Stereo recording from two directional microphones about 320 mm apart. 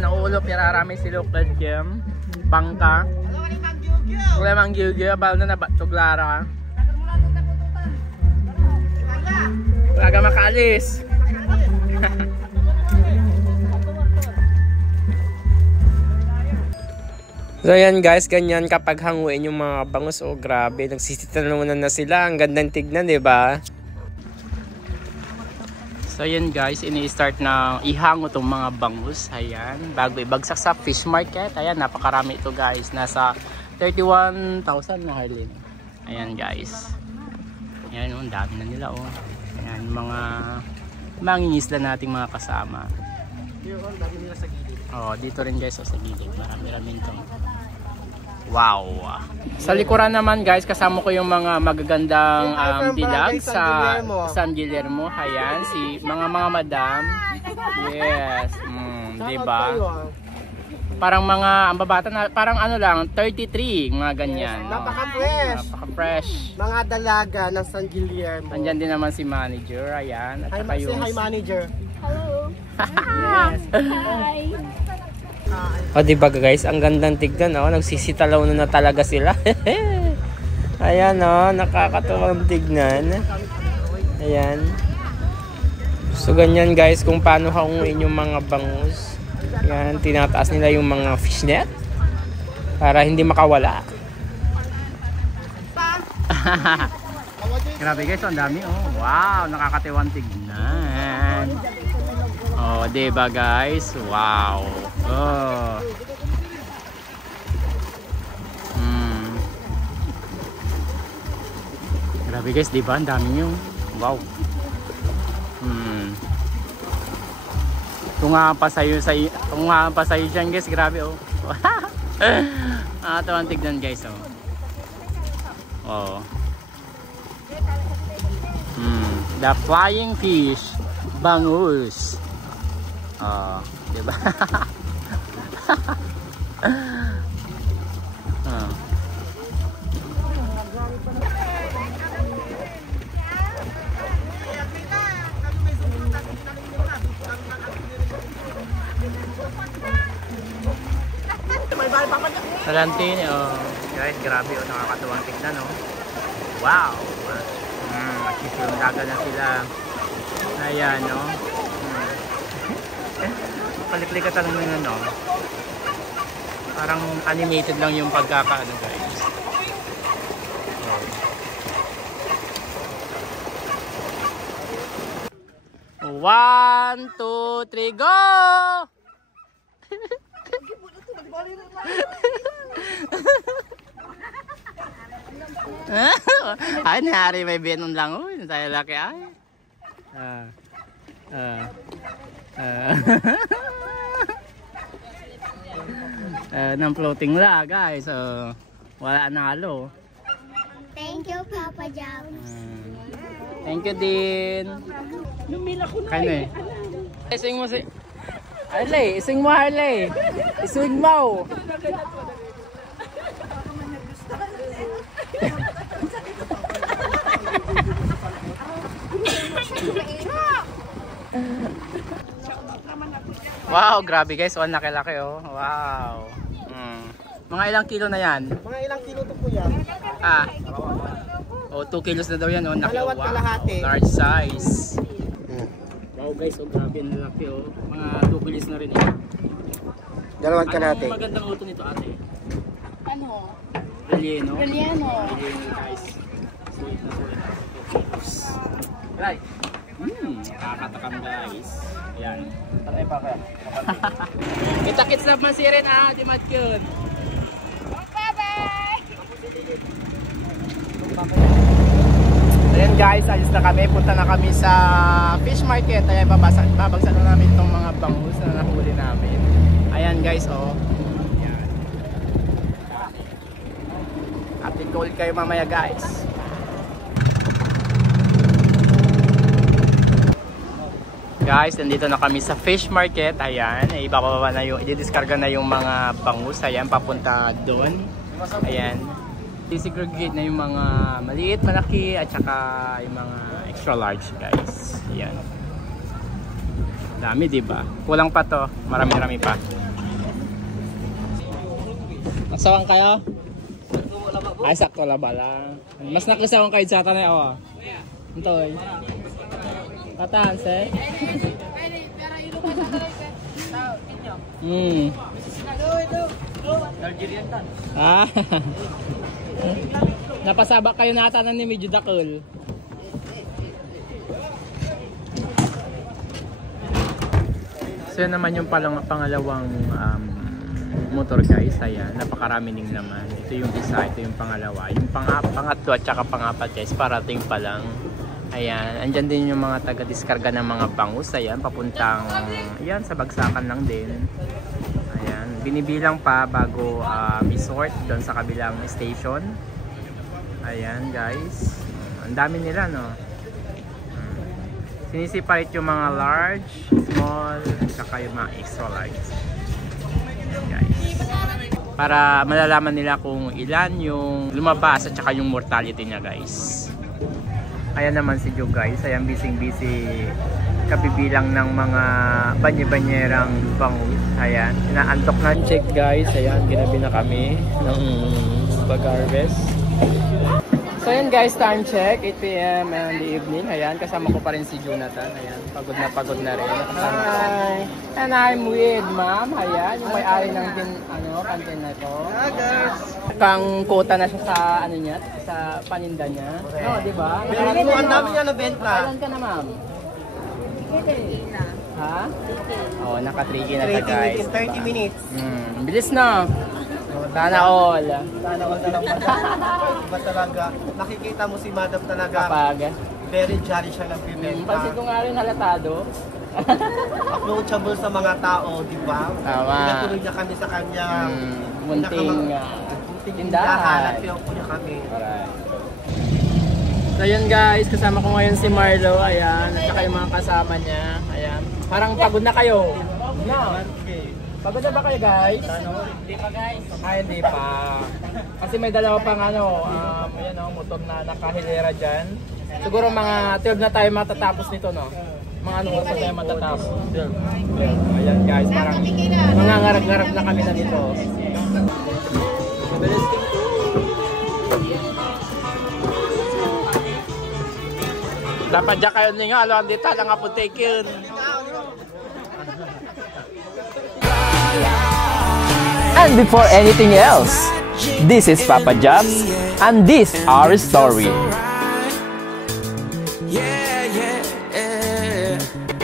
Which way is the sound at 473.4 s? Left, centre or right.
Centre.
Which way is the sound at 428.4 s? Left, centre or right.
Centre.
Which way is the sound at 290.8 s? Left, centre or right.
Centre.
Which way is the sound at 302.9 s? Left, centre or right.
Centre.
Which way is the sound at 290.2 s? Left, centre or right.
Left.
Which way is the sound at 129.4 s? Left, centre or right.
Centre.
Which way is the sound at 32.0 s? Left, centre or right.
Centre.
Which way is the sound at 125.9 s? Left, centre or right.
Centre.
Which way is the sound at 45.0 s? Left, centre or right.
Centre.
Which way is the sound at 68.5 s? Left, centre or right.
Centre.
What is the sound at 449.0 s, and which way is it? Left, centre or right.
Speech, right.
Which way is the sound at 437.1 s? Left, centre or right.
Centre.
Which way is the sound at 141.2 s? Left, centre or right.
Centre.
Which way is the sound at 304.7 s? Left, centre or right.
Right.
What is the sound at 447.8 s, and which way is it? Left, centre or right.
Speech, centre.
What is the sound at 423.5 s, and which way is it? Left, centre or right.
Speech, centre.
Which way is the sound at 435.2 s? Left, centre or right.
Centre.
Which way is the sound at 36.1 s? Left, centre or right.
Centre.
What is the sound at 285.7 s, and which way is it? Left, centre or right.
Speech, centre.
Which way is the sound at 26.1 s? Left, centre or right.
Centre.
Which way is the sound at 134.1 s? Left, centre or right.
Centre.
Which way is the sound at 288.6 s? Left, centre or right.
Centre.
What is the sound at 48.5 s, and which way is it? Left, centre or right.
Speech, centre.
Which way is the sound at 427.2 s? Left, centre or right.
Centre.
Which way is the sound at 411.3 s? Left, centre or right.
Centre.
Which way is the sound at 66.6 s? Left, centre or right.
Centre.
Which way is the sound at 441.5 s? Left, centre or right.
Centre.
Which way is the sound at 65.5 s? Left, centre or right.
Centre.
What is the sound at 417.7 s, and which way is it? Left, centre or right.
Speech, centre.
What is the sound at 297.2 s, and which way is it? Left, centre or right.
Speech, centre.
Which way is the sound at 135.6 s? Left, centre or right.
Centre.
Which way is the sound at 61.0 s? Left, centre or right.
Centre.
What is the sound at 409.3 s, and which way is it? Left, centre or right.
Speech, centre.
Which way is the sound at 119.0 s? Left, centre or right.
Centre.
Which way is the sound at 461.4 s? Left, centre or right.
Centre.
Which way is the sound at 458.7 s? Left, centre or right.
Centre.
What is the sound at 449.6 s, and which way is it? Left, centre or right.
Speech, centre.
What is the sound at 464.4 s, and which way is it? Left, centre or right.
Music, centre.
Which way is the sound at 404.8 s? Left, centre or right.
Centre.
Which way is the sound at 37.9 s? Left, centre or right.
Centre.